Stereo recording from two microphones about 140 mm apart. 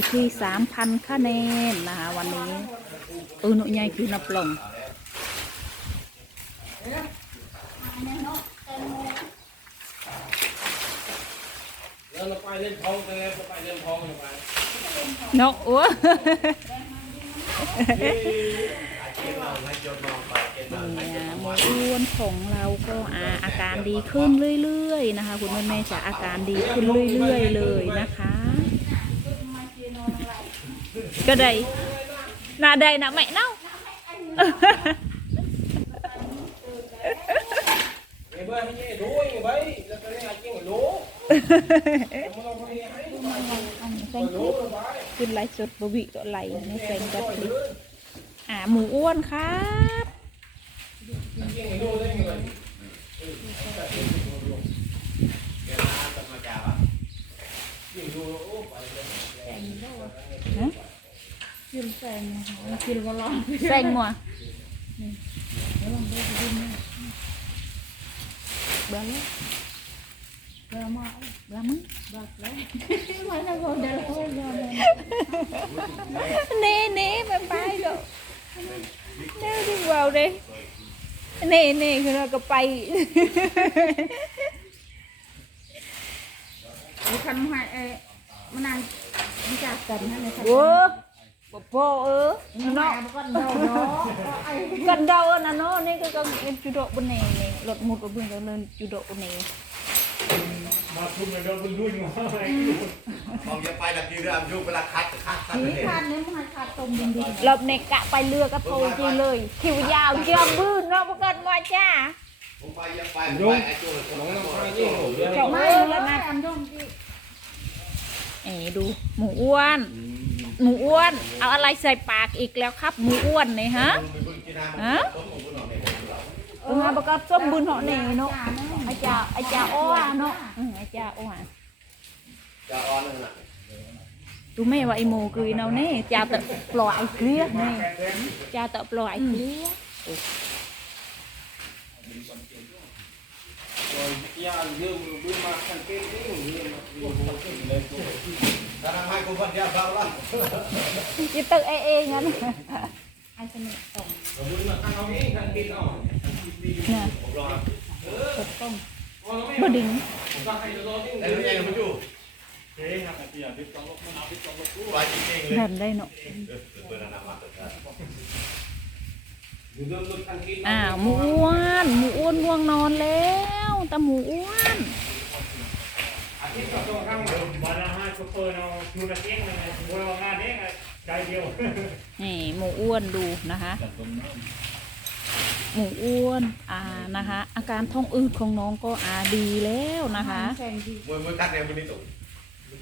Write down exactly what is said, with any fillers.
ที่สามพันคะแนนนะคะวันนี้เออหนุ่ยใหญ่คือนับลงแล้วเราไปเล่นทองกันแล้วไปเล่นทองกันไปนกอ้วเนี่ยหมูอ้วนของเราก็อาการดีขึ้นเรื่อยๆนะคะคุณแม่แม่จะอาการดีขึ้นเรื่อยๆเลยนะคะก็ได้น่าได้นะแม่เน่าขึ้นไลฟ์สดบวิตัวไหลไม่เซ็งกับคลิปอ่าหมูอ้วนครับฮะยืมแซงนะคะกินวันละแซงมัวเบลล์เบลล์มาเบลล์มึงเบลล์แล้วไม่น่าโกรธเดี๋ยวเราโดนเน่เน่ไปไปเลยเน่ดีกว่าเลยเน่เน่คือเราก็ไปมีคันหายเอ๊ะมันนานมันจับกันให้เลยค่ะโอ้ปะโป้เออเนาะกันเดาเนาะกันเดาเออนะเนาะนี่ก็ก็จุดบนเน่เน่รถมุดบนเบื้องก็เลยจุดบนเน่มาทุ่มเลยเราเป็นรุ่นมาอะไรของจะไปแบบที่เรือยุบเวลาคัดคัดคัดเลยคัดเนี่ยมันคัดตรงดินดินรอบเน่กะไปเรือก็โทรจริงเลยคิวยาวเกี่ยวบื้นเนาะพวกกันมาจ้าผมไปยังไปไปไอ้ตัวน้องน้องไปนี่ผมเจ้าไม่แล้วนะเอ๋ดูหมูอ้วนหมูอ้วนเอาอะไรใส่ปากอีกแล้วครับหมูอ้วนเนี่ยฮะฮะเออมาประกอบส้มบุญเหาะเนี่ยเนาะไอ้จ่าไอ้จ่าอ้อเนาะไอ้จ่าอ้อจ่าอ้อนั่นแหละดูแม่ว่าไอ้หมูคือเนาเนี่ยจ่าตะปล่อยเกลี้ยเนี่ยจ่าตะปล่อยเกลี้ยya dia belum makan kering dia karena hai ko dia bawa kita eh eh kan ai sini tong belum makanเอานี่kanกินเอาnah tong bedingก็ให้รอที่แล้วยังไม่อยู่เฮ้ยครับเดี๋ยวดิต้องลบมันเอาดิต้องลบกูว่าจริงๆเลยนั่นได้เนาะอ้าวหมูอ้วนหมูอ้วนง่วงนอนแล้วตาหมูอ้วนอาทิตย์ต่อตัวข้างวันละห้าชั่วโมงเราดูกระเทียมเลยสมมติว่างานนี้ใจเดียวนี่หมูอ้วนดูนะคะหมูอ้วนอ่านะคะอาการท้องอืดของน้องก็อาดีแล้วนะคะมวยมวยกัดเนี่ยมันนี่ตุ่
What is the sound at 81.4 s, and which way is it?
A woman's voice, 5° right (ahead or behind).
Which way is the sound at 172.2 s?
Centre (ahead or behind).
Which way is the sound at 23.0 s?
5° left (ahead or behind).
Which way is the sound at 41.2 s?
10° left (ahead or behind).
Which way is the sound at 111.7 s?
15° right (ahead or behind).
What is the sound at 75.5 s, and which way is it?
Speech, 15° right (ahead or behind).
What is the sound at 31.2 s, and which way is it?
Speech, 10° left (ahead or behind).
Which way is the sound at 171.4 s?
5° left (ahead or behind).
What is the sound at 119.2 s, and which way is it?
A woman's voice, 5° left (ahead or behind).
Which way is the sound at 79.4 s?
5° right (ahead or behind).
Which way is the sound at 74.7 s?
15° left (ahead or behind).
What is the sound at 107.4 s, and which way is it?
Speech, 10° right (ahead or behind).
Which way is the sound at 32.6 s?
10° left (ahead or behind).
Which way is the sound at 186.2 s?
5° right (ahead or behind).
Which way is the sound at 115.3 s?
35° right (ahead or behind).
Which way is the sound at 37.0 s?
Centre (ahead or behind).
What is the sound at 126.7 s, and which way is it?
Speech, 20° right (ahead or behind).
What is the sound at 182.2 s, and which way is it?
Speech, centre (ahead or behind).